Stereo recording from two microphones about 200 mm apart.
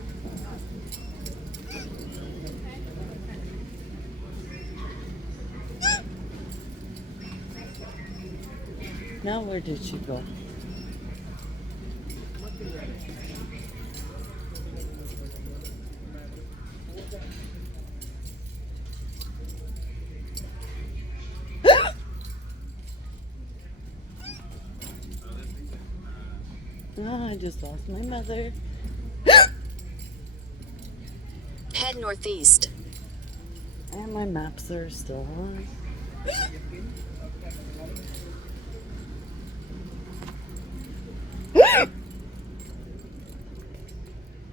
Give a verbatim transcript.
Now where did she go? Oh, I just lost my mother. Head northeast. And my maps are still on.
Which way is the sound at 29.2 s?
25° left (ahead or behind).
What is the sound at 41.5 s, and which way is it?
Hiccup, 10° left (ahead or behind).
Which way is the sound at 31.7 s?
5° right (ahead or behind).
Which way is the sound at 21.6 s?
25° left (ahead or behind).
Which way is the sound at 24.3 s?
30° left (ahead or behind).